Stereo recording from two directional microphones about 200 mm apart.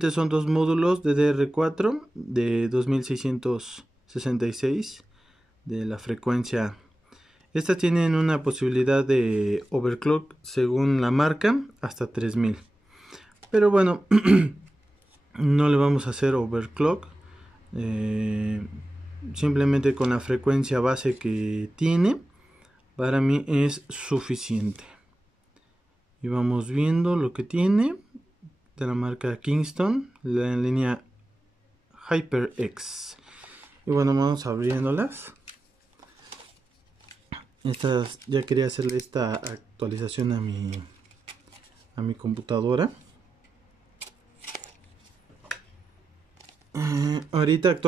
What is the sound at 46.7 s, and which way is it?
Speech, 15° right (ahead or behind).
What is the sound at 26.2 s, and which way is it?
Speech, 5° right (ahead or behind).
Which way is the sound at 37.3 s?
25° right (ahead or behind).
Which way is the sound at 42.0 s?
25° right (ahead or behind).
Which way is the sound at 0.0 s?
5° right (ahead or behind).